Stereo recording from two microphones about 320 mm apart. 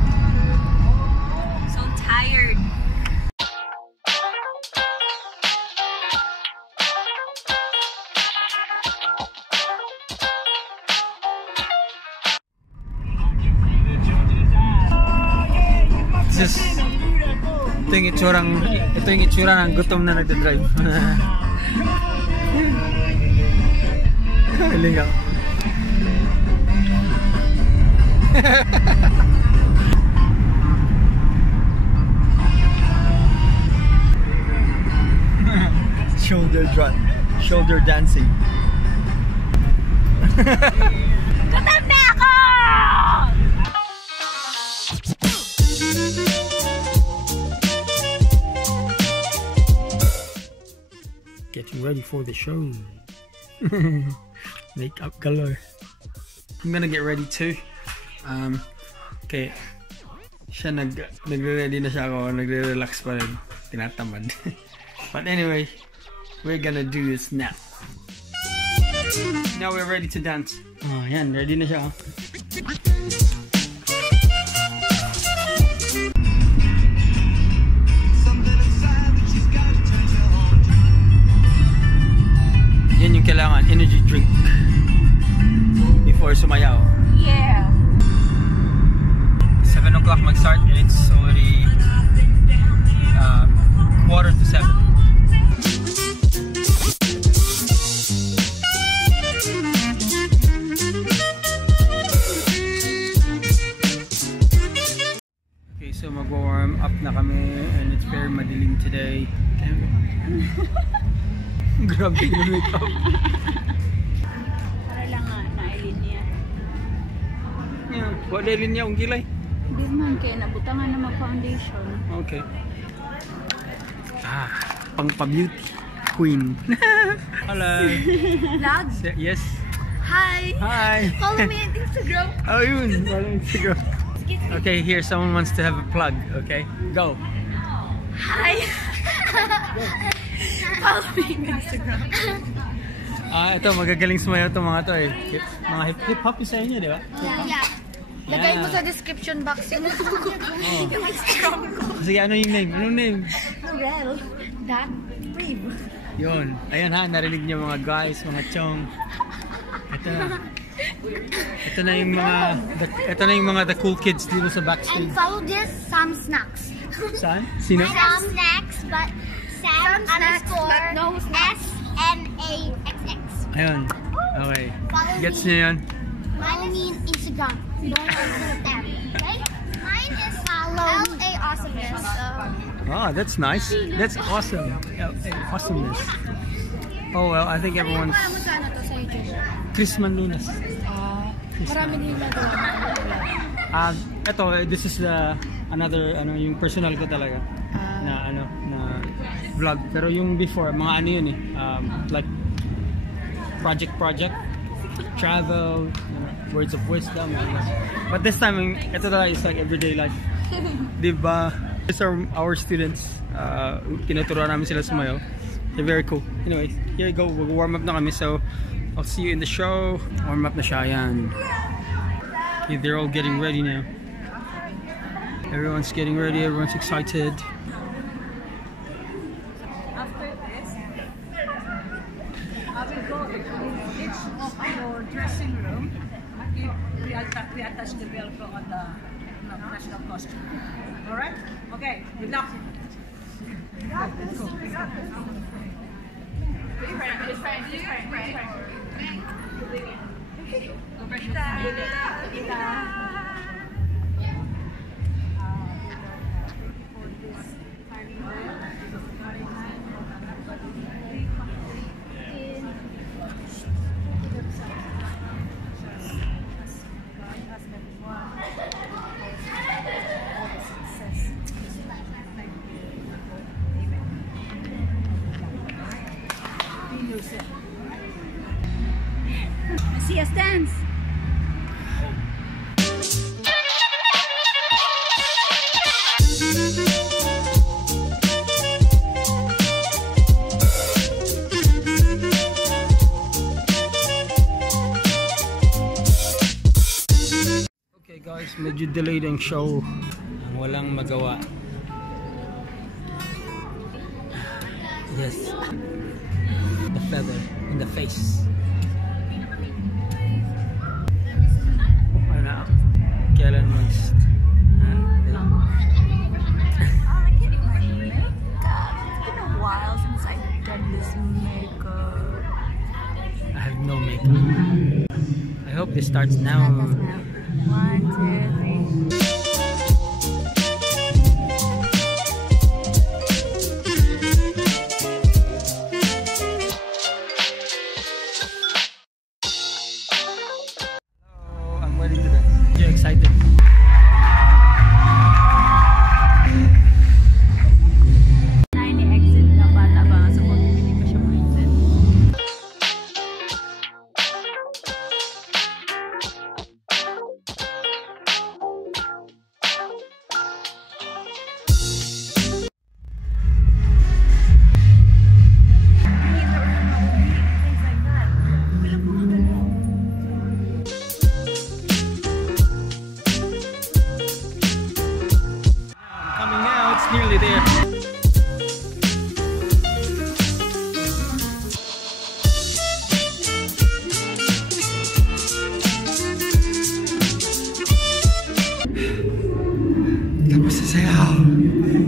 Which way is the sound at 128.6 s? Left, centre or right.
Centre.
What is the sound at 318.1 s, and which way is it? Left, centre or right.
Music, centre.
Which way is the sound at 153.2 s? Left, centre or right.
Centre.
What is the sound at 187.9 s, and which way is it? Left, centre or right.
Speech, right.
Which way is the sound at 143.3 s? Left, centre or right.
Centre.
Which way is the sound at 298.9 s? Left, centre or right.
Centre.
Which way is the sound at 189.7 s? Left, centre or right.
Centre.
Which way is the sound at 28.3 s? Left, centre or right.
Centre.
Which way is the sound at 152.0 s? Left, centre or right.
Left.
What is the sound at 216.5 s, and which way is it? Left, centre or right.
Speech, left.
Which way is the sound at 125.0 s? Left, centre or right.
Centre.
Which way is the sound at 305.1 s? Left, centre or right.
Centre.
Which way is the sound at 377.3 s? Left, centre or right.
Centre.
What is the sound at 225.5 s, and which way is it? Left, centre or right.
Speech, centre.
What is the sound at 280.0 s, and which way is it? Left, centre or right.
A woman's voice, right.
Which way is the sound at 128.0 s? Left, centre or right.
Right.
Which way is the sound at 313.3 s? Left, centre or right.
Centre.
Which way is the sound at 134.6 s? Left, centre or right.
Centre.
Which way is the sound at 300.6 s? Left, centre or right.
Centre.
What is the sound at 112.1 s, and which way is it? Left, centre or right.
Speech, right.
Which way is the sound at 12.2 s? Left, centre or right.
Centre.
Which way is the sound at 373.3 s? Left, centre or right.
Centre.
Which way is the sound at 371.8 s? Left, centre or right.
Centre.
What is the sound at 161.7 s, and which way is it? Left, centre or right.
Speech, left.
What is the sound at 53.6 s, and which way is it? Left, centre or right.
Speech, centre.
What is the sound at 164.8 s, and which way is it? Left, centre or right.
A woman's voice, centre.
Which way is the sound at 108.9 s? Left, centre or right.
Centre.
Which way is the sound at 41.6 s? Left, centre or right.
Right.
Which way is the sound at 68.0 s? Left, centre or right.
Centre.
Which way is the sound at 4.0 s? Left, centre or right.
Centre.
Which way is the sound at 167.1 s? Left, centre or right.
Left.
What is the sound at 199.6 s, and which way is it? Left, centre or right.
Speech, centre.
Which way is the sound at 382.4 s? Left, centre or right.
Centre.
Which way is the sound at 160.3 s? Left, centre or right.
Centre.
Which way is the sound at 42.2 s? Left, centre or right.
Centre.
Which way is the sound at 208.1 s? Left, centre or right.
Centre.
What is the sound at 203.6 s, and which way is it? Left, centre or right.
Speech, centre.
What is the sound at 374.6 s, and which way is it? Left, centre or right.
Music, centre.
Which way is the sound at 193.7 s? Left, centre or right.
Centre.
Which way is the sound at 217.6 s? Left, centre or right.
Centre.